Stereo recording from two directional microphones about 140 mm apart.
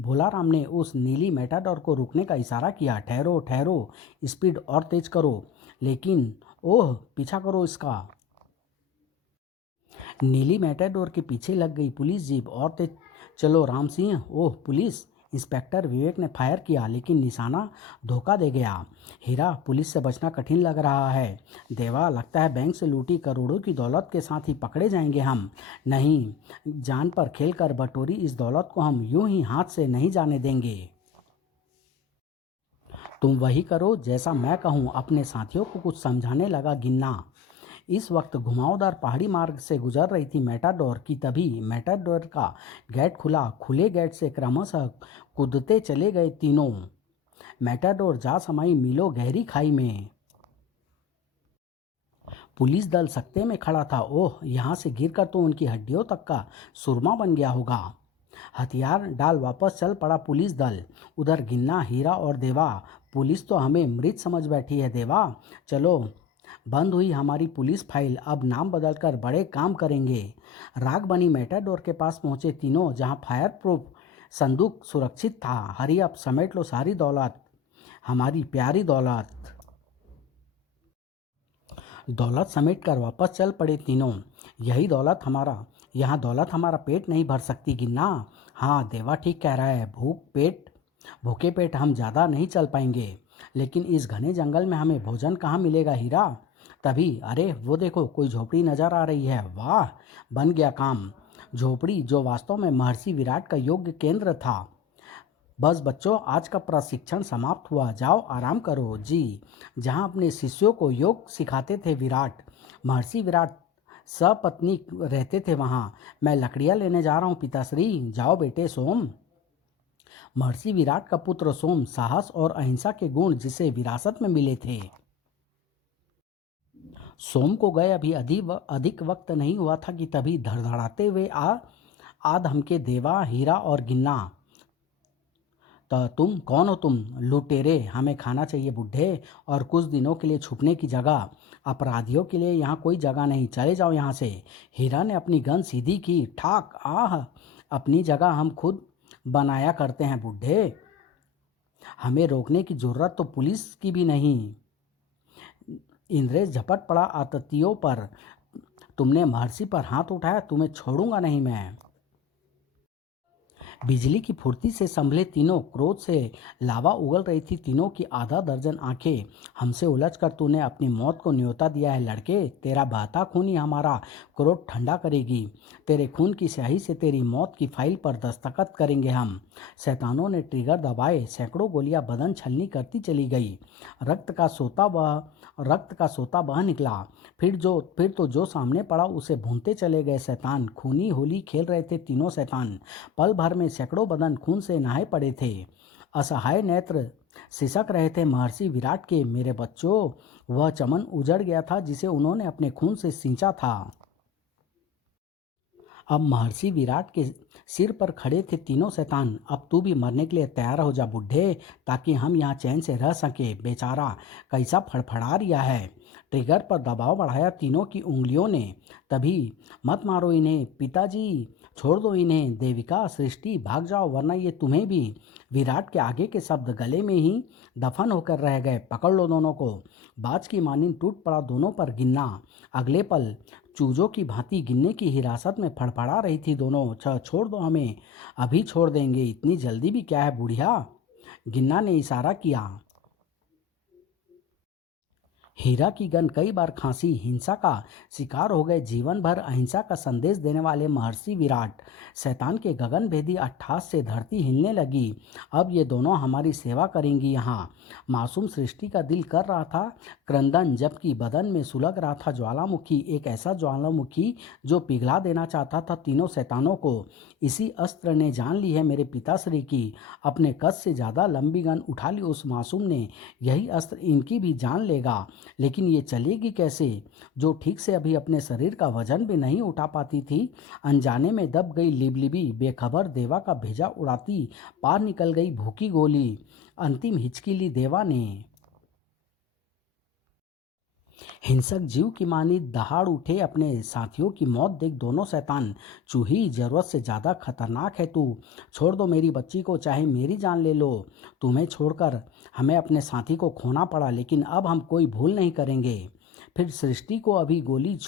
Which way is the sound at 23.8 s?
30° left (ahead or behind).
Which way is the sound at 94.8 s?
35° left (ahead or behind).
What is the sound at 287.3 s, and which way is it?
Speech, 35° left (ahead or behind).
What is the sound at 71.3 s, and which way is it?
Speech, 30° left (ahead or behind).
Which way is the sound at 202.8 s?
20° left (ahead or behind).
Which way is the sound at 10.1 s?
35° left (ahead or behind).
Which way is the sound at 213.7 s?
30° left (ahead or behind).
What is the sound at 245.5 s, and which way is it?
Speech, 40° left (ahead or behind).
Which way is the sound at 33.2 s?
35° left (ahead or behind).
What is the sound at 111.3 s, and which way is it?
Speech, 25° left (ahead or behind).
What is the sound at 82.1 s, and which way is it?
Speech, 35° left (ahead or behind).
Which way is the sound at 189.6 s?
30° left (ahead or behind).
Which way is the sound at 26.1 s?
45° left (ahead or behind).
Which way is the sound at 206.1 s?
35° left (ahead or behind).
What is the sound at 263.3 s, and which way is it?
Speech, 25° left (ahead or behind).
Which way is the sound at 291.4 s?
35° left (ahead or behind).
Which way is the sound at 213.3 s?
40° left (ahead or behind).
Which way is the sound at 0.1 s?
35° left (ahead or behind).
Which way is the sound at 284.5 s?
35° left (ahead or behind).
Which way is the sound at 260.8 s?
30° left (ahead or behind).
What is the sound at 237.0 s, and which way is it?
Speech, 35° left (ahead or behind).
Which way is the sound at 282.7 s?
30° left (ahead or behind).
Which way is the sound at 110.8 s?
35° left (ahead or behind).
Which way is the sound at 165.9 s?
35° left (ahead or behind).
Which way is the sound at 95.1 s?
25° left (ahead or behind).